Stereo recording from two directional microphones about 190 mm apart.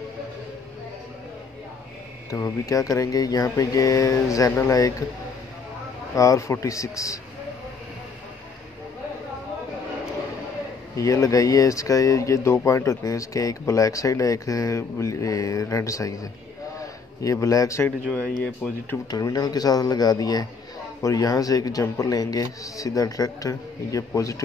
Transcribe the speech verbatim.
तो अभी क्या करेंगे, यहाँ पे ये ज़ेनल है एक आर फोर्टी सिक्स, ये लगाइए। इसका ये ये दो पॉइंट होते हैं इसके, एक ब्लैक साइड है, एक रेड साइड है। ये ब्लैक साइड जो है ये पॉजिटिव टर्मिनल के साथ लगा दिया है, और यहाँ से एक जंपर लेंगे सीधा डायरेक्ट ये पॉजिटिव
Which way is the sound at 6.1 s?
15° left (ahead or behind).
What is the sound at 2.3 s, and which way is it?
Speech, 15° left (ahead or behind).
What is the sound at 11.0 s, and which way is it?
Speech, 15° left (ahead or behind).